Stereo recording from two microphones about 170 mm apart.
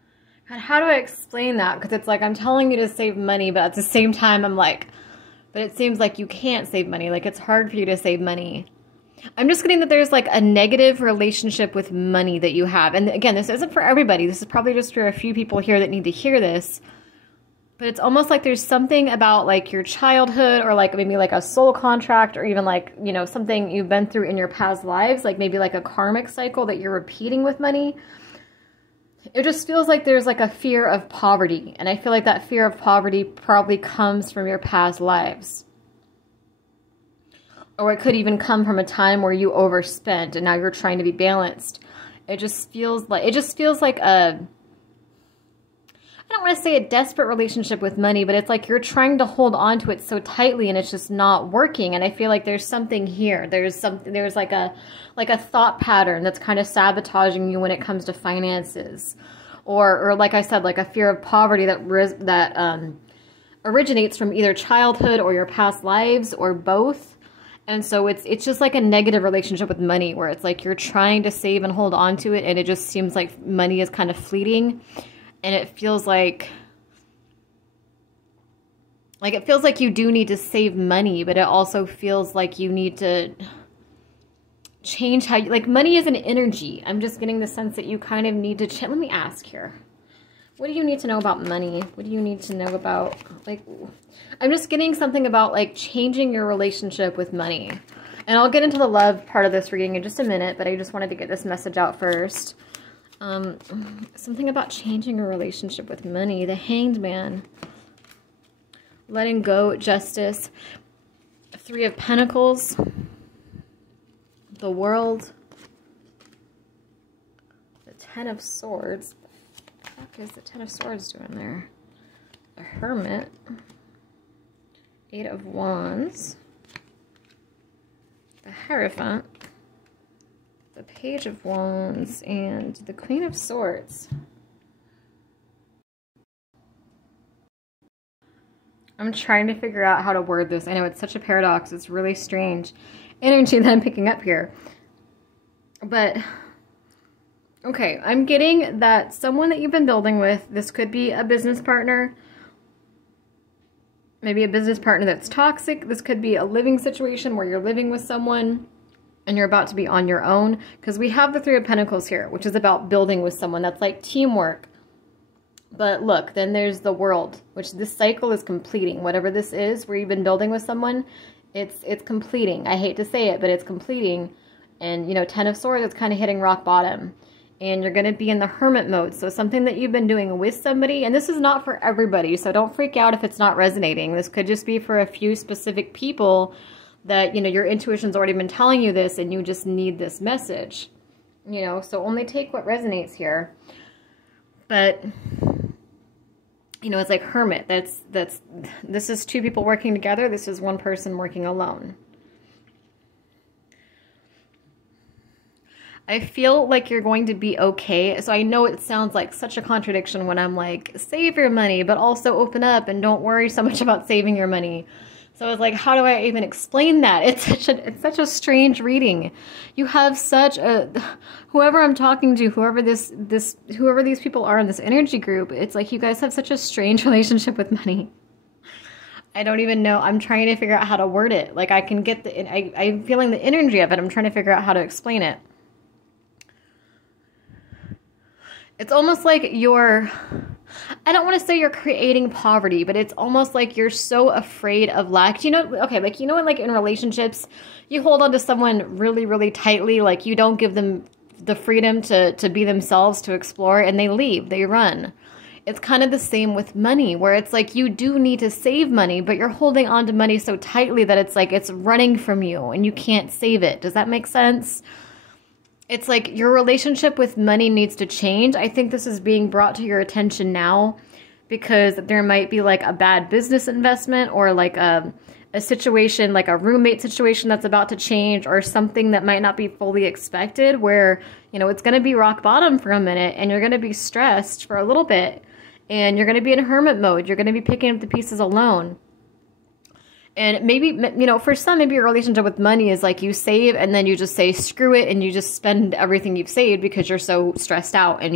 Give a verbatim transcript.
God, how do I explain that? Because it's like I'm telling you to save money, but at the same time I'm like, but it seems like you can't save money. Like it's hard for you to save money. I'm just getting that there's like a negative relationship with money that you have. And again, this isn't for everybody. This is probably just for a few people here that need to hear this. But it's almost like there's something about like your childhood or like maybe like a soul contract or even like, you know, something you've been through in your past lives, like maybe like a karmic cycle that you're repeating with money. It just feels like there's like a fear of poverty. And I feel like that fear of poverty probably comes from your past lives. Or it could even come from a time where you overspent and now you're trying to be balanced. It just feels like, it just feels like a, I don't want to say a desperate relationship with money, but it's like you're trying to hold on to it so tightly and it's just not working. And I feel like there's something here. There's something, there's like a, like a thought pattern that's kind of sabotaging you when it comes to finances. Or, or like I said, like a fear of poverty that, that um, originates from either childhood or your past lives or both. And so it's it's just like a negative relationship with money where it's like you're trying to save and hold on to it and it just seems like money is kind of fleeting. And it feels like, like it feels like you do need to save money, but it also feels like you need to change how you, like money is an energy. I'm just getting the sense that you kind of need to, ch let me ask here. What do you need to know about money? What do you need to know about, like, I'm just getting something about, like, changing your relationship with money. And I'll get into the love part of this reading in just a minute, but I just wanted to get this message out first. Um, something about changing your relationship with money. The Hanged Man. Letting go, justice. Three of Pentacles. The World. The Ten of Swords. What is the Ten of Swords doing there? The Hermit. Eight of Wands. The Hierophant. The Page of Wands. And the Queen of Swords. I'm trying to figure out how to word this. I know it's such a paradox. It's really strange energy that I'm picking up here. But... okay, I'm getting that someone that you've been building with, this could be a business partner, maybe a business partner that's toxic. This could be a living situation where you're living with someone and you're about to be on your own, because we have the Three of Pentacles here, which is about building with someone. That's like teamwork. But look, then there's the World, which this cycle is completing. Whatever this is, where you've been building with someone, it's, it's completing. I hate to say it, but it's completing. And, you know, Ten of Swords, it's kind of hitting rock bottom. And you're going to be in the hermit mode. So something that you've been doing with somebody, and this is not for everybody, so don't freak out if it's not resonating. This could just be for a few specific people that, you know, your intuition's already been telling you this and you just need this message. You know, so only take what resonates here. But, you know, it's like hermit. That's, that's, this is two people working together. This is one person working alone. I feel like you're going to be okay. So I know it sounds like such a contradiction when I'm like, save your money, but also open up and don't worry so much about saving your money. So I was like, how do I even explain that? It's such a, it's such a strange reading. You have such a, whoever I'm talking to, whoever this, this, whoever these people are in this energy group, it's like you guys have such a strange relationship with money. I don't even know. I'm trying to figure out how to word it. Like I can get the, I, I'm feeling the energy of it. I'm trying to figure out how to explain it. It's almost like you're, I don't want to say you're creating poverty, but it's almost like you're so afraid of lack. You know, okay, like, you know, when like in relationships, you hold on to someone really, really tightly, like you don't give them the freedom to, to be themselves, to explore, and they leave, they run. It's kind of the same with money, where it's like you do need to save money, but you're holding on to money so tightly that it's like it's running from you and you can't save it. Does that make sense? It's like your relationship with money needs to change. I think this is being brought to your attention now because there might be like a bad business investment or like a, a situation, like a roommate situation that's about to change, or something that might not be fully expected where, you know, it's going to be rock bottom for a minute and you're going to be stressed for a little bit and you're going to be in hermit mode. You're going to be picking up the pieces alone. And maybe, you know, for some, maybe your relationship with money is like you save and then you just say, screw it, and you just spend everything you've saved because you're so stressed out and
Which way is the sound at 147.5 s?
50° left (ahead or behind).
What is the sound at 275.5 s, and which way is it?
A woman's voice, 60° left (ahead or behind).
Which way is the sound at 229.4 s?
50° left (ahead or behind).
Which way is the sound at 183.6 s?
40° left (ahead or behind).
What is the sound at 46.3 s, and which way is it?
A woman's voice, 30° left (ahead or behind).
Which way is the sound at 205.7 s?
50° left (ahead or behind).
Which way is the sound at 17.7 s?
50° left (ahead or behind).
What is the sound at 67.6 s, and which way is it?
Speech, 35° left (ahead or behind).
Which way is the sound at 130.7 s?
45° left (ahead or behind).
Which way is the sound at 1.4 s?
15° left (ahead or behind).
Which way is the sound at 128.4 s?
45° left (ahead or behind).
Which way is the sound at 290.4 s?
45° left (ahead or behind).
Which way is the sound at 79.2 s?
45° left (ahead or behind).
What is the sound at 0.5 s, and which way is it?
A woman's voice, 5° left (ahead or behind).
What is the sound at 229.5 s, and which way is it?
A woman's voice, 50° left (ahead or behind).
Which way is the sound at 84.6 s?
40° left (ahead or behind).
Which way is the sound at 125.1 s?
35° left (ahead or behind).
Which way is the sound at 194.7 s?
45° left (ahead or behind).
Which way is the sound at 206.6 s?
50° left (ahead or behind).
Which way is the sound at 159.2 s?
55° left (ahead or behind).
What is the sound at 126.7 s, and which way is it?
Shuffling cards, centre (ahead or behind).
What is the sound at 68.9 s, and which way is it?
Speech, 30° left (ahead or behind).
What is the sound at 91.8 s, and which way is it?
Speech, 30° left (ahead or behind).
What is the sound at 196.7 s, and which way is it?
Speech, 45° left (ahead or behind).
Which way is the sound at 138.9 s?
5° left (ahead or behind).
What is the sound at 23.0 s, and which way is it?
A woman's voice, 10° left (ahead or behind).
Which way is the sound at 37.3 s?
35° left (ahead or behind).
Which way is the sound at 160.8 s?
50° left (ahead or behind).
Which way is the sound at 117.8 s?
10° left (ahead or behind).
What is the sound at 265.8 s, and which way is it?
A woman's voice, 50° left (ahead or behind).